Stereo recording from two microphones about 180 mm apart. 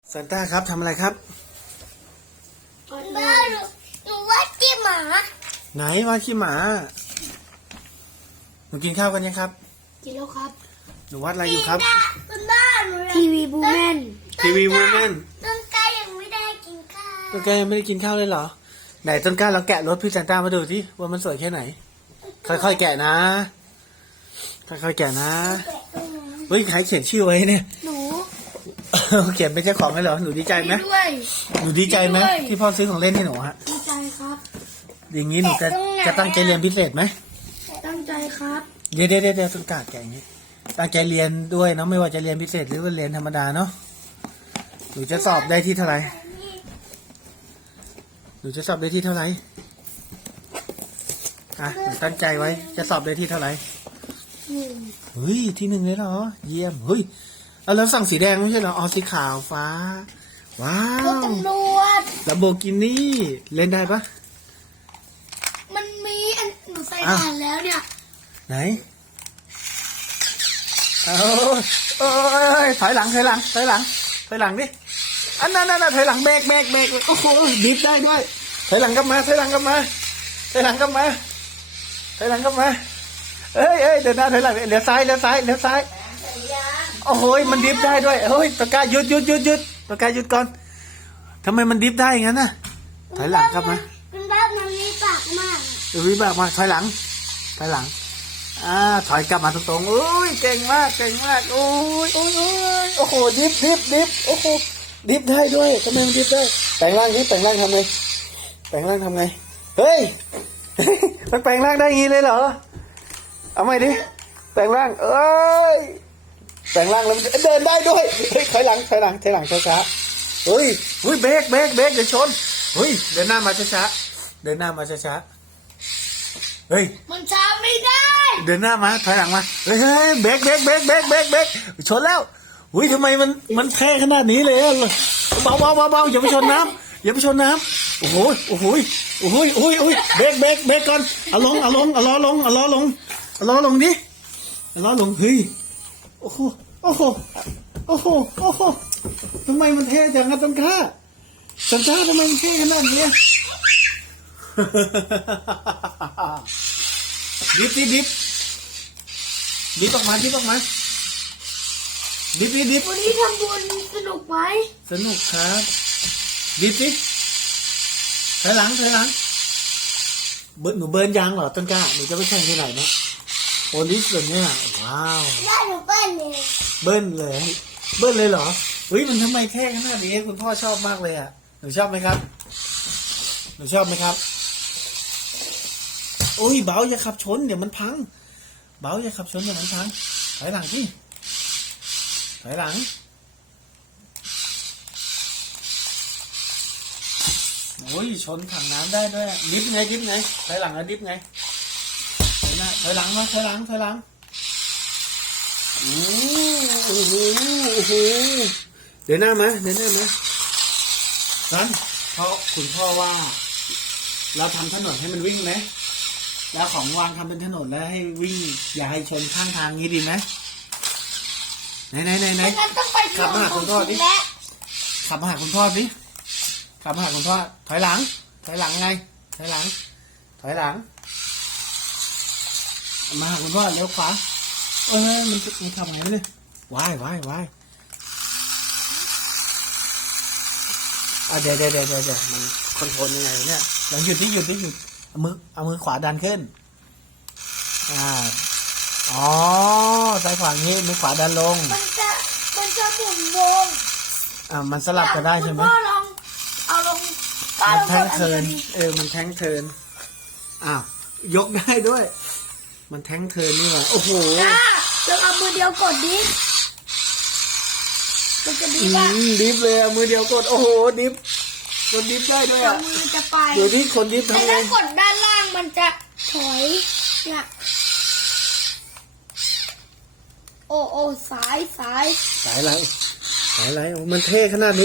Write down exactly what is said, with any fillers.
ซานต้าครับทำอะไรครับบ้าหนูหนูวาดขี้หมาไหนวาดขี้หมาหนูกินข้าวกันยังครับกินแล้วครับหนูวาดอะไรอยู่ครับทีวีบูแมนทีวีบูแมนต้นกล้ายังไม่ได้กินข้าวต้นกล้ายังไม่ได้กินข้าวเลยเหรอไหนต้นกล้าเราแกะรถพี่ซานต้ามาดูสิว่ามันสวยแค่ไหนค่อยๆแกะนะค่อยๆแกะนะเฮ้ยใครเขียนชื่อไว้เนี่ยหนูเขียนเป็นเจ้าของให้เหรอหนูดีใจไหมหนูดีใจไหมที่พ่อซื้อของเล่นให้หนูฮะดีใจครับอย่างนี้หนูจะจะตั้งใจเรียนพิเศษไหมตั้งใจครับเดี๋ยวเดี๋ยวเดี๋ยวต้นกล้าแกะอย่างนี้ตั้งใจเรียนด้วยเนาะไม่ว่าจะเรียนพิเศษหรือว่าเรียนธรรมดาเนาะหนูจะสอบได้ที่เท่าไหร่หนูจะสอบได้ที่เท่าไหร่อ่ะหนูตั้งใจไว้จะสอบได้ที่เท่าไหร่เฮ้ยที่หนึ่งเลยเหรอเยี่ยมเฮ้ยเอาแล้วสั่งสีแดงไม่ใช่เหรออ๋อสีขาวฟ้าว้าวรถตำรวจลัมโบกินี่เล่นได้ปะมันมีอันหนูใส่ผ่านแล้วเนี่ยไหนเอาโอ้ยถอยหลังถอยหลังถอยหลังถอยหลังดิอันนั้นนั่นถอยหลังเบรกเบรกเบรกโอ้โหบีบได้ด้วยถอยหลังกลับมาถอยหลังกลับมาถอยหลังกลับมาถอยหลังกลับมาเอ้ยเอ้ยเดินหน้าถอยหลังเลี้ยวซ้ายเลี้ยวซ้ายเลี้ยวซ้ายโอ้โหมันดิฟได้ด้วยโอ้ยตะกาหยุดหยุดหยุดหยุดตะกาหยุดก่อนทำไมมันดิฟได้อย่างนั้นน่ะถอยหลังกลับมามันแบบมันวิบากมากวิบากมากถอยหลังถอยหลังอ่าถอยกลับมาตรงๆโอ้ยเก่งมากเก่งมากโอ้ยโอ้ยโอ้โหดิฟดิฟดิฟโอ้โหดิฟได้ด้วยทำไมมันดิฟได้แต่งร่างนี่แต่งร่างทำไงแต่งร่างทำไงเฮ้ยมันแต่งร่างได้อย่างนี้เลยเหรอเอาใหม่ดิแต่งร่างเอ้ยแต่งร่างแล้วเดินได้ด้วยเฮ้ยถอยหลังถอยหลังถอยหลังช้าๆเฮ้ยเฮ้ยเบรกเบรกเบรกเดี๋ยวชนเฮ้ยเดินหน้ามาช้าๆเดินหน้ามาช้าๆเฮ้ยมันช้าไม่ได้เดินหน้ามาถอยหลังมาเฮ้ยเบรกเบรกเบรกเบรกเบรกเบรกชนแล้วอุ้ยทำไมมันมันแพ้ขนาดนี้เลยเบาเบาเบาเบาอย่าไปชนน้ำอย่าไปชนน้ำโอ้โหโอ้โหโอ้โหโอ้ยโอ้ยเบรกเบรกเบรกก่อนเอาลงเอาลงเอาล้อลงเอาล้อลงเอาล้อลงดิเอาล้อลงเฮ้ยโอ้โหโอ้โหโอ้โหโอ้โหทำไมมันเท่จังอะต้นกล้าต้นกล้าทำไมมันเท่ขนาดนี้ดิบดิบดิบดิบออกมาดิบออกมาดิบดิบดิบวันนี้ทำบุญสนุกไหมสนุกครับดิบดิบถอยหลังถอยหลังเบิร์หนูเบิร์นยางเหรอต้นกล้าหนูจะไปแข่งที่ไหนนะโอลิสเลยเนี่ยว้าวได้หนูเบิ้ลเลยเบิ้ลเลยเบิ้ลเลยเหรอเฮ้ยมันทำไมแท่ขนาดนี้คุณพ่อชอบมากเลยอ่ะหนูชอบไหมครับหนูชอบไหมครับโอ้ยเบาอย่าขับชนเดี๋ยวมันพังเบาอย่าขับชนเดี๋ยวมันพังถอยหลังที่ถอยหลังโอ้ยชนถังน้ำได้ด้วยดิฟไงดิฟไงถอยหลังแล้วดิฟไงถอยหลังมาถอยหลังถอยหลังโอ้โหโอ้โหเดินหน้ามาเดินหน้ามานั้นเพราะคุณพ่อว่าเราทำถนนให้มันวิ่งไหมแล้วของวางทำเป็นถนนแล้วให้วิ่งอย่าให้ชนข้างทางนี้ดีไหมไหนไหนไหนไหนขับมาหาคุณพ่อดิขับมาหาคุณพ่อดิขับมาหาคุณพ่อถอยหลังถอยหลังไงถอยหลังถอยหลังมาหาคุณพ่อเลี้ยวขวาเออมันมันทำไงเนี่ยว้ายว้ายว้ายอ่ะเดี๋ยวเดี๋ยวเดี๋ยวเดี๋ยวมันคอนโทรลยังไงเนี่ยลองหยุดที่หยุดที่หยุดเอามือเอามือขวาดันขึ้นอ่าอ๋อซ้ายขวานี้มือขวาดันลงมันจะมันจะหมุนวงอ่ามันสลับกันได้ใช่ไหมลองเอาลงมันแทงเทิร์นเออมันแทงเทิร์นอ้าวยกได้ด้วยมันแทงเทิร์นนี่หว่าโอ้โหจะเอามือเดียวกดดิมันจะดิบอ่ะดิบเลยมือเดียวกดโอ้โหดิบมันดิฟได้ด้วยอ่ะมือจะไปเดี๋ยวนี้คนดิฟทำไงถ้ากดด้านล่างมันจะถอยเนี่ยโอ้โอ้สายสายสายอะไรสายอะไรมันเท่ขนาดนี้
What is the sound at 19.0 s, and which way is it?
Speech, 20° left (ahead or behind).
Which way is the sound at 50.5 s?
10° right (ahead or behind).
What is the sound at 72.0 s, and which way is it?
Speech, 15° left (ahead or behind).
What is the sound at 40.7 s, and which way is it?
Speech, 25° left (ahead or behind).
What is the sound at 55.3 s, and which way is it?
A woman's voice, 30° left (ahead or behind).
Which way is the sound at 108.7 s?
25° left (ahead or behind).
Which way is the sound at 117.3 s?
40° left (ahead or behind).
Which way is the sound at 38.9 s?
30° left (ahead or behind).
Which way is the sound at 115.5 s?
20° left (ahead or behind).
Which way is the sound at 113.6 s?
Centre (ahead or behind).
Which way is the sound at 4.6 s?
30° left (ahead or behind).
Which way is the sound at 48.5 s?
25° left (ahead or behind).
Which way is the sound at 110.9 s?
15° left (ahead or behind).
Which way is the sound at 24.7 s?
20° left (ahead or behind).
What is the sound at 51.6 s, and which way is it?
Speech, 15° left (ahead or behind).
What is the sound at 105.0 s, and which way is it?
Speech, 25° left (ahead or behind).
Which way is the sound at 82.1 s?
10° right (ahead or behind).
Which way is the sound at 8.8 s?
25° left (ahead or behind).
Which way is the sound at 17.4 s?
30° left (ahead or behind).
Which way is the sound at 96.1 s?
20° left (ahead or behind).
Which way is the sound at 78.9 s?
10° left (ahead or behind).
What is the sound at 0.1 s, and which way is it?
Speech, 15° left (ahead or behind).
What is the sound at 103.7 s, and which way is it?
Speech, 20° left (ahead or behind).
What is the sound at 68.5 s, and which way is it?
Speech, 10° left (ahead or behind).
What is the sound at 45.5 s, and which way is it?
Speech, 15° left (ahead or behind).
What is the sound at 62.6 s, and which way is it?
Speech, 35° left (ahead or behind).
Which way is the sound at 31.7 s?
25° left (ahead or behind).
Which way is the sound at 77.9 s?
25° left (ahead or behind).